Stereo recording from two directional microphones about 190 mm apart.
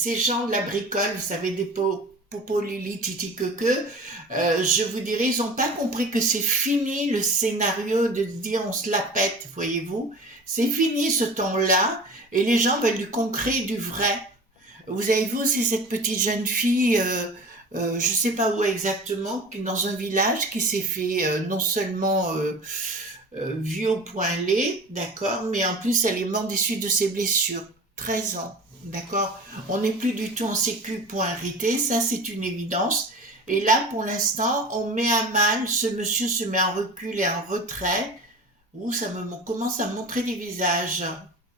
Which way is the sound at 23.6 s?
40° right (ahead or behind).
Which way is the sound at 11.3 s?
40° right (ahead or behind).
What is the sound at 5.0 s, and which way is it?
Speech, 45° right (ahead or behind).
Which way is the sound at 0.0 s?
45° right (ahead or behind).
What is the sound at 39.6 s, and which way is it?
Speech, 45° right (ahead or behind).